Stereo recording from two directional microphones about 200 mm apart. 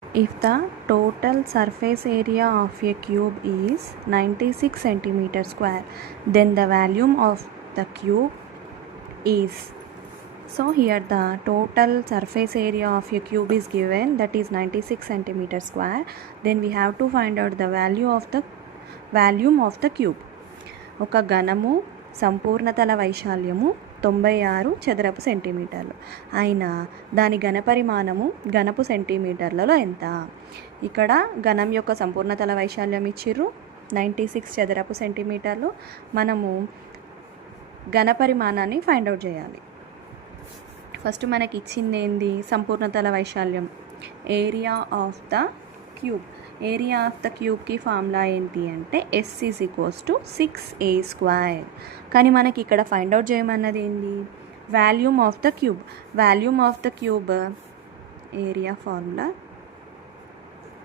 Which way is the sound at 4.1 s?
50° right (ahead or behind).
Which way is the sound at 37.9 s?
50° right (ahead or behind).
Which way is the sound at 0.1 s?
50° right (ahead or behind).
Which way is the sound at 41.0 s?
60° right (ahead or behind).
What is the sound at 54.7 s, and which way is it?
A woman's voice, 55° right (ahead or behind).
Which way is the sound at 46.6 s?
55° right (ahead or behind).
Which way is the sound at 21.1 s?
55° right (ahead or behind).